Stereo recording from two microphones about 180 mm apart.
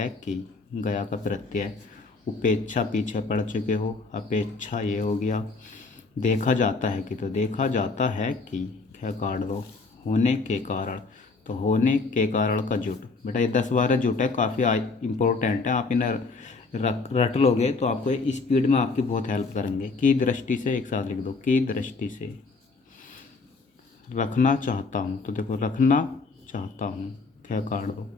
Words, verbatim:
है कि गया का प्रत्यय। उपेक्षा पीछे पढ़ चुके हो, अपेक्षा ये हो गया। देखा जाता है कि, तो देखा जाता है कि क्या काट दो। होने के कारण, तो होने के कारण का जुट। बेटा ये दस बारह जुट है, काफ़ी इम्पोर्टेंट है। आप इन्हें रट रट लोगे तो आपको स्पीड में आपकी बहुत हेल्प करेंगे। की दृष्टि से एक साथ लिख दो, की दृष्टि से। रखना चाहता हूँ, तो देखो रखना चाहता हूँ, क्या काट दो।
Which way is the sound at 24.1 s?
45° left (ahead or behind).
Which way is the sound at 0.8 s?
45° left (ahead or behind).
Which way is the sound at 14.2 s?
45° left (ahead or behind).